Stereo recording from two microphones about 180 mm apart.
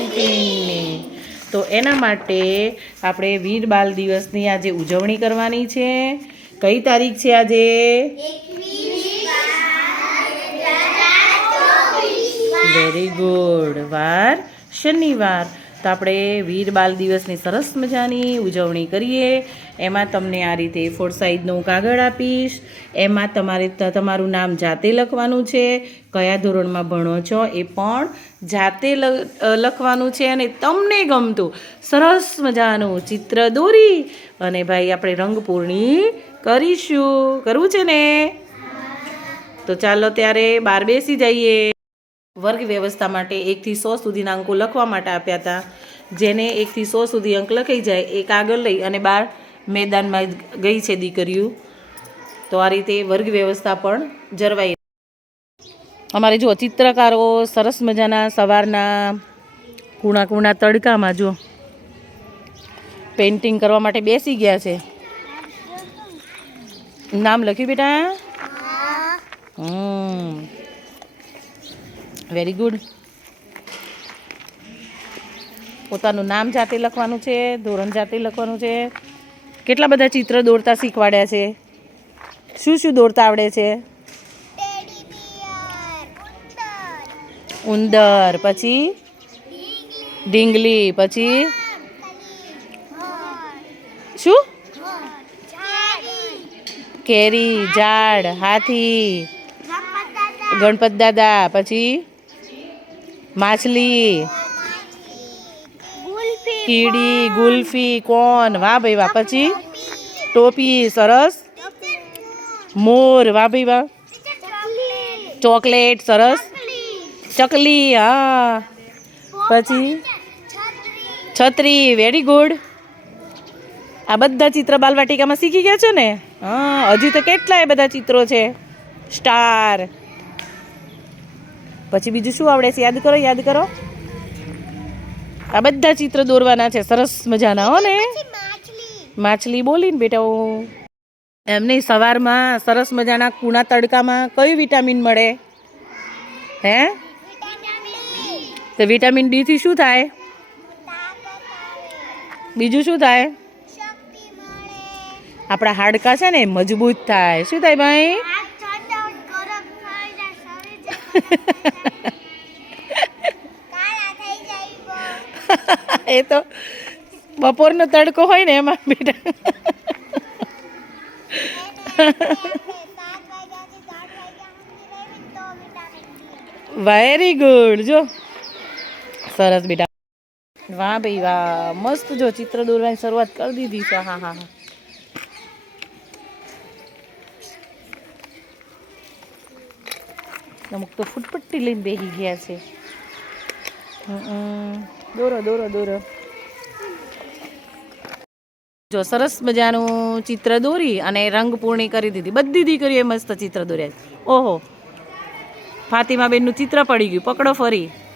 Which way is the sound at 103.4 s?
5° left (ahead or behind).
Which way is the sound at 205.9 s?
5° right (ahead or behind).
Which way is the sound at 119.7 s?
20° right (ahead or behind).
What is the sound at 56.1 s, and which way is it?
A woman's voice, centre (ahead or behind).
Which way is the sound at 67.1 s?
Centre (ahead or behind).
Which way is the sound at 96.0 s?
70° left (ahead or behind).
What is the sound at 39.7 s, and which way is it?
A woman's voice, 5° right (ahead or behind).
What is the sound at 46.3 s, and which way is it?
A woman's voice, centre (ahead or behind).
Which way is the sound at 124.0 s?
10° left (ahead or behind).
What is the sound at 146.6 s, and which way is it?
Speech, 10° left (ahead or behind).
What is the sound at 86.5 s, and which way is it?
Music, 5° left (ahead or behind).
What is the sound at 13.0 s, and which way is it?
A woman's voice, 5° right (ahead or behind).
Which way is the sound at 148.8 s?
5° left (ahead or behind).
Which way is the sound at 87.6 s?
5° left (ahead or behind).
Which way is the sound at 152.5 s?
Centre (ahead or behind).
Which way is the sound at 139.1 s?
5° left (ahead or behind).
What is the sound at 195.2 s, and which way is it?
Speech, 15° right (ahead or behind).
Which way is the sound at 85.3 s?
25° left (ahead or behind).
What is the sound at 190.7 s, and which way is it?
Speech, 5° left (ahead or behind).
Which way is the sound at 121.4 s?
5° left (ahead or behind).